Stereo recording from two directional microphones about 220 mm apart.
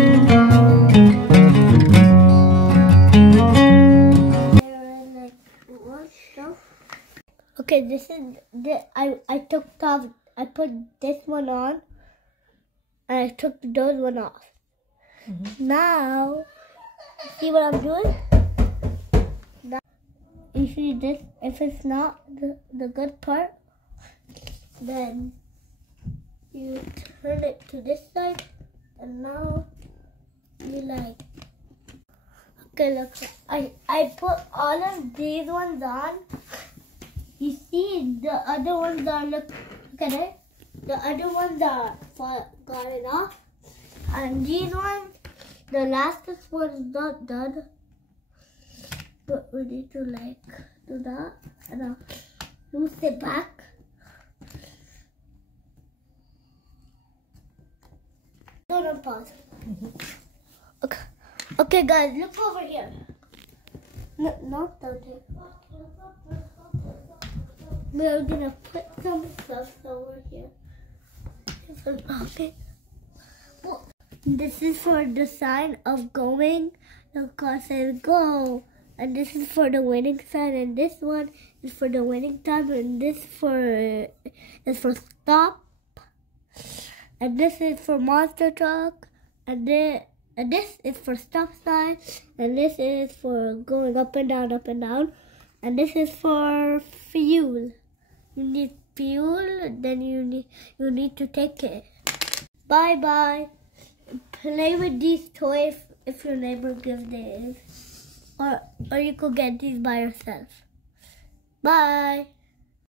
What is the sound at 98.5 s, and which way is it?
Speech, 45° right (ahead or behind).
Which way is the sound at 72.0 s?
50° right (ahead or behind).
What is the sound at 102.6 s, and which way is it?
A child's voice, 40° right (ahead or behind).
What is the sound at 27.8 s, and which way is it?
Speech, 45° right (ahead or behind).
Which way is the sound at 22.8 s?
45° right (ahead or behind).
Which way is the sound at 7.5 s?
45° right (ahead or behind).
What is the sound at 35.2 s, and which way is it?
A child's voice, centre (ahead or behind).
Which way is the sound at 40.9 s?
45° left (ahead or behind).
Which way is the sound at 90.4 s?
40° right (ahead or behind).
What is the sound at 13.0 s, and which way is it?
A woman's voice, 40° right (ahead or behind).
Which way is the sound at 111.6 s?
50° right (ahead or behind).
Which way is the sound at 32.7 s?
45° right (ahead or behind).